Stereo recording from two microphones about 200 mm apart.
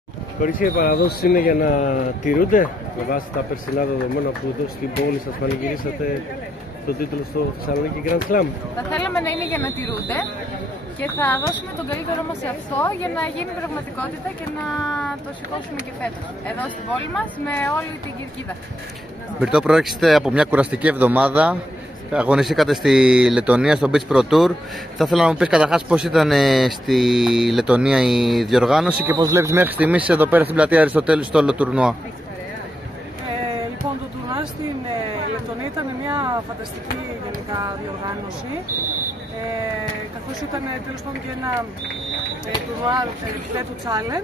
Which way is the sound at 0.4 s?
40° left (ahead or behind).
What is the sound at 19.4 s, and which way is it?
Speech, 5° right (ahead or behind).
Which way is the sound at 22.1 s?
5° right (ahead or behind).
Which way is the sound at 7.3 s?
50° left (ahead or behind).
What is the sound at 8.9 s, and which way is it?
A woman's voice, 5° left (ahead or behind).